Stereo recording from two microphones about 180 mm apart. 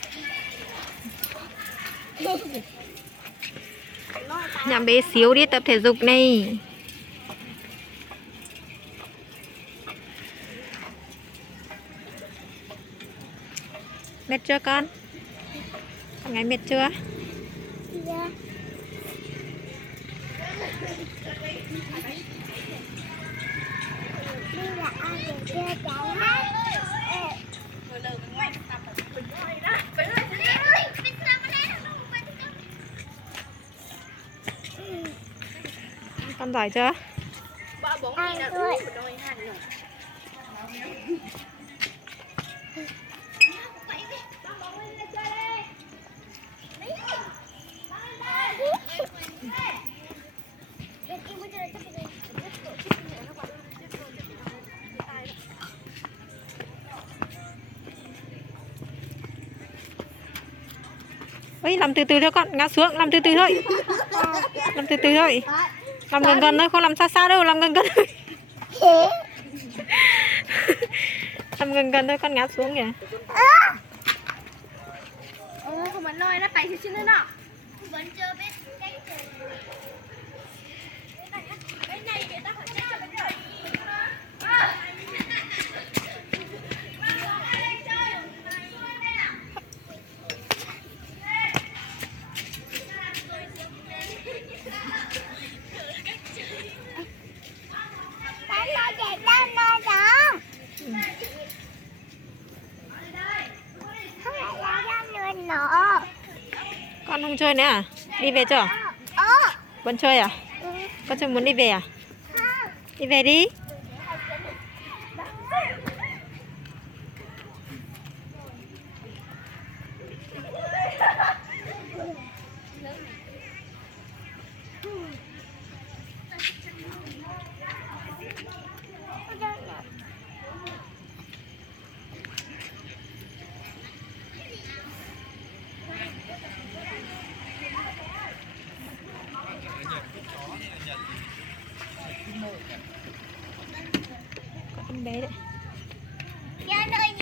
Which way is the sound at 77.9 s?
75° right (ahead or behind).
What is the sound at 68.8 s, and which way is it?
Babbling, 20° right (ahead or behind).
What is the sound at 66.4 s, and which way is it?
Speech, 5° right (ahead or behind).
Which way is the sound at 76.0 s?
60° right (ahead or behind).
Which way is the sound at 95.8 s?
70° right (ahead or behind).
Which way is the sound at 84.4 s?
55° right (ahead or behind).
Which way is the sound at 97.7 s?
65° right (ahead or behind).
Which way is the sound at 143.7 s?
55° right (ahead or behind).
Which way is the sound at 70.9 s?
5° right (ahead or behind).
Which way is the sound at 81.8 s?
55° right (ahead or behind).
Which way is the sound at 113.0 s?
5° right (ahead or behind).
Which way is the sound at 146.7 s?
50° right (ahead or behind).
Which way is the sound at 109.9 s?
10° right (ahead or behind).